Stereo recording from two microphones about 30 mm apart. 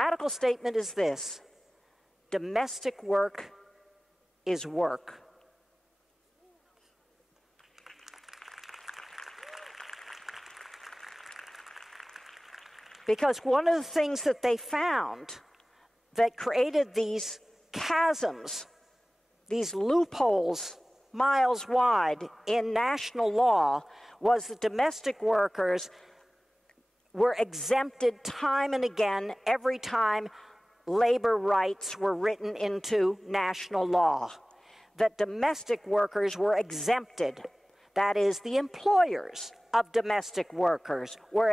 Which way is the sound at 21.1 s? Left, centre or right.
Centre.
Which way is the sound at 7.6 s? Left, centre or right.
Centre.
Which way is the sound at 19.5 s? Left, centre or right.
Left.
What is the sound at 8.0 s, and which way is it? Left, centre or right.
Applause, centre.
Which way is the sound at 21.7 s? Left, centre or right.
Centre.